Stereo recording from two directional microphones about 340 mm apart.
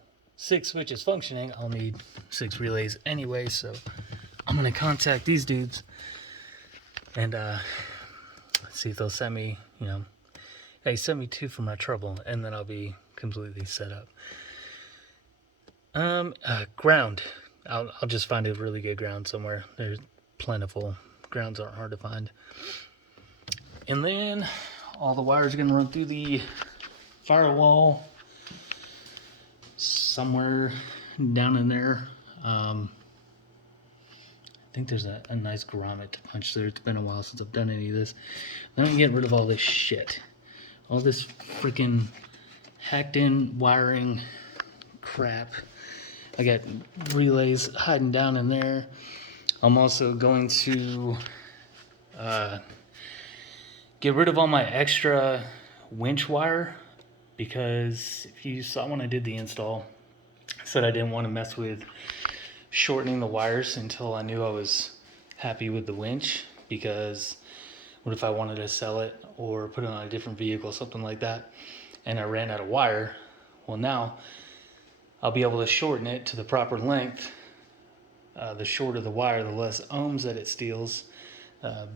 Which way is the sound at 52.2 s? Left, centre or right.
Centre.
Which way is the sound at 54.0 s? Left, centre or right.
Centre.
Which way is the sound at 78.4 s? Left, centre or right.
Centre.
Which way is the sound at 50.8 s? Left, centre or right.
Centre.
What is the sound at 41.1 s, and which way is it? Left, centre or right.
Speech, left.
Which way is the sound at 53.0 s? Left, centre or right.
Centre.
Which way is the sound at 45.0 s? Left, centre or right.
Left.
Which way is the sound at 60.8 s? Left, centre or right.
Centre.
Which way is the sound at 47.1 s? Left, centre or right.
Centre.